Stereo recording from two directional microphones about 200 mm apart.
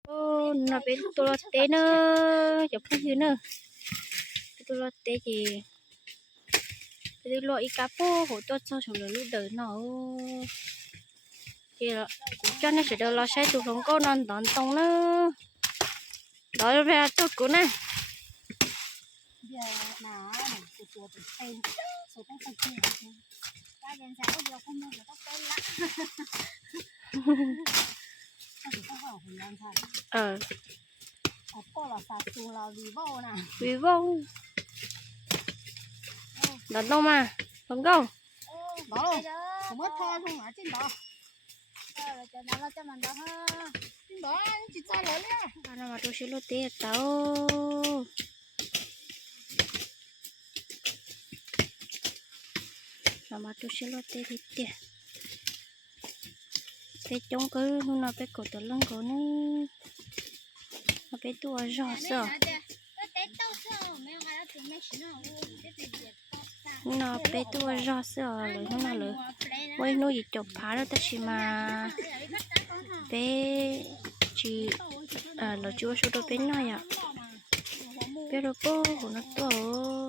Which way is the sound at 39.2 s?
5° right (ahead or behind).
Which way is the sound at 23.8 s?
10° right (ahead or behind).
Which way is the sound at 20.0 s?
25° left (ahead or behind).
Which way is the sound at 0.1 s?
Centre (ahead or behind).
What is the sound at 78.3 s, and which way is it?
Music, 5° right (ahead or behind).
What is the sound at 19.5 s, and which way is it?
Speech, 30° left (ahead or behind).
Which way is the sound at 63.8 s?
50° left (ahead or behind).